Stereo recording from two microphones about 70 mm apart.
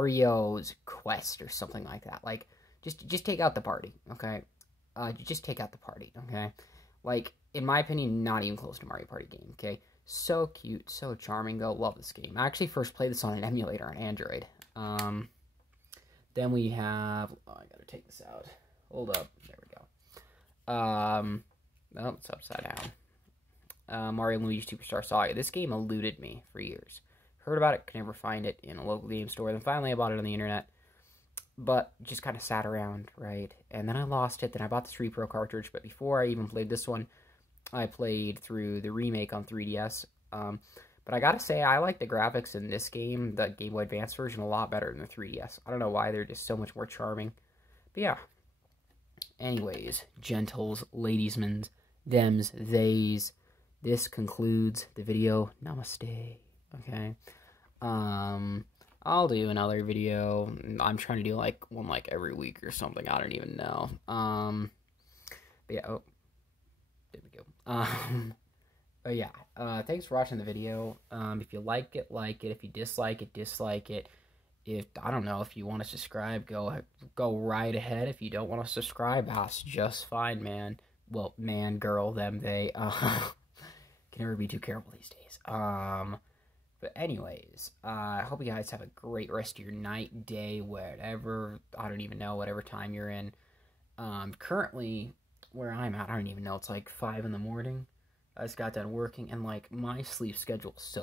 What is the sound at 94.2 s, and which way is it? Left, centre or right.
Speech, centre.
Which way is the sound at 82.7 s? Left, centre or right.
Left.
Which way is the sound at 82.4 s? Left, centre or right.
Left.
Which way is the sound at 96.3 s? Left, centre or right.
Left.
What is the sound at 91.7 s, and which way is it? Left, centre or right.
Speech, left.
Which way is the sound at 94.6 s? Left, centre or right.
Right.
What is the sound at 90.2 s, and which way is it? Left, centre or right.
Speech, right.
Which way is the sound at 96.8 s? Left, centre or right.
Left.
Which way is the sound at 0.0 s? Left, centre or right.
Left.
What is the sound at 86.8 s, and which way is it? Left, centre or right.
Speech, left.